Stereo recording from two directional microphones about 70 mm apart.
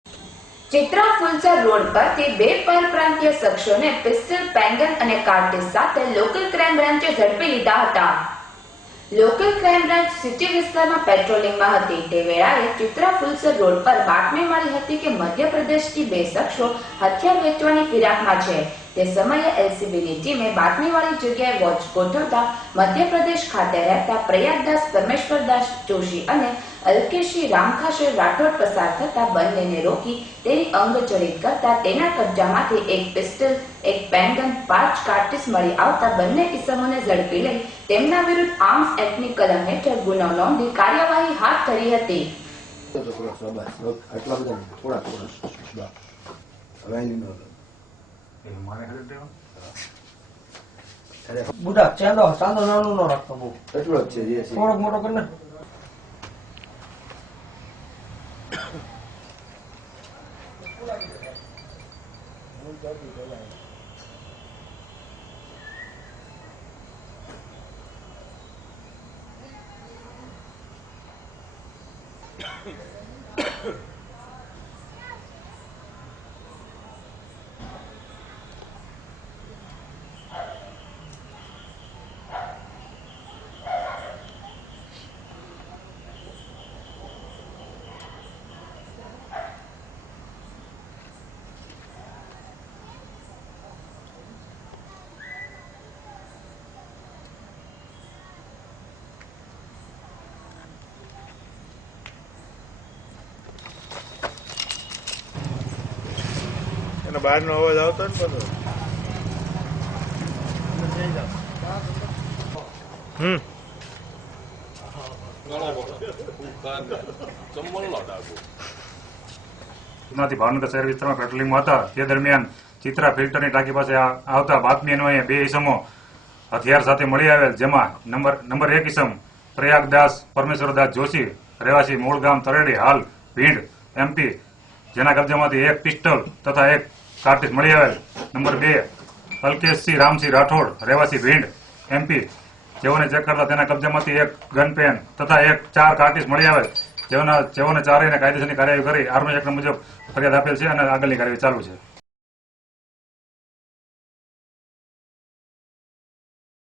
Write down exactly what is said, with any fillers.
Chitra ફુલચર road પરથી બે પરપ્રાંતીય શખ્સોને pistol, પેનગન અને કાર્તુજ સાથે લોકલ ક્રાઇમ બ્રાન્ચે ઝડપી લીધા હતા। લોકલ ક્રાઇમ બ્રાન્ચ સિટી વિસ્તારમાં પેટ્રોલિંગમાં હતી તે વેળાએ ચિત્રા ફુલચર રોડ પર બાતમી મળી હતી કે મધ્યપ્રદેશથી બે શખ્સો હથિયાર વેચવાની ફિરાકમાં છે। તે સમયે એલસીબીની ટીમે બાતમીવાળી જગ્યાએ વોચ ગોઠવતા મધ્યપ્રદેશ ખાતે રહેતા પ્રયાગદાસ પરમેશ્વરદાસ જોશી અને અલ્કેશી રામખાશર રાઠોડ પસાર થતા બંનેને રોકી તેની અંગ જડિત કરતા તેના કબજામાંથી એક પિસ્તોલ, એક પેનગન, પાંચ કાર્તુજ મળી આવતા બંને ઇસમોને ઝડપી લઈ તેમના વિરુદ્ધ આર્મ્સ એક્ટની કલમ હેઠળ ગુનો નોંધી કાર્યવાહી હાથ ધરી હતી। બુડા ચાંદો ચાંદો નાનો નો રાખતો બહુ એટલો જ છે થોડોક મોટો કરીને બહાર નો અવાજ આવતો ને બધો હમ ભાવનગર શહેર વિસ્તારમાં પેટ્રોલિંગમાં હતા તે દરમિયાન ચિત્રા ફિલ્ટરની ટાંકી પાસે આવતા બાતમી અન્વયે બે ઇસમો હથિયાર સાથે મળી આવેલ, જેમાં નંબર નંબર એક ઇસમ પ્રયાગદાસ પરમેશ્વરદાસ જોશી રહેવાસી મૂળ ગામ તરેડી હાલ ભીંડ એમપી, જેના કબજામાંથી એક પિસ્ટલ તથા એક કાર્તુજ મળી આવેલ। નંબર બે અલ્કેશસિંહ રામસિંહ રાઠોડ રહેવાસી ભીંડ એમપી, જેઓને ચેક કરતા તેના કબજામાંથી એક ગન પેન તથા એક ચાર કાર્તુજ મળી આવેલ, જેઓના જેઓને ચારેયને કાયદેસરની કાર્યવાહી કરી આર્મી એક્ટ મુજબ ફરિયાદ આપેલ છે અને આગળની કાર્યવાહી ચાલુ છે।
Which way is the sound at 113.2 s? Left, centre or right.
Centre.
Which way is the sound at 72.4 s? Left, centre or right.
Centre.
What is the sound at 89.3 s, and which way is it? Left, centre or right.
Bow-wow, left.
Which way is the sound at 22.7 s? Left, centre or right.
Centre.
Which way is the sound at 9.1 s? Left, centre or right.
Centre.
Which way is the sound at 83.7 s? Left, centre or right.
Left.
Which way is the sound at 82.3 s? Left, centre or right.
Centre.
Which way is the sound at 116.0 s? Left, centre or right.
Centre.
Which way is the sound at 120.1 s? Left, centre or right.
Centre.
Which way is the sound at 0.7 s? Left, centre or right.
Centre.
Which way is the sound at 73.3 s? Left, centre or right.
Centre.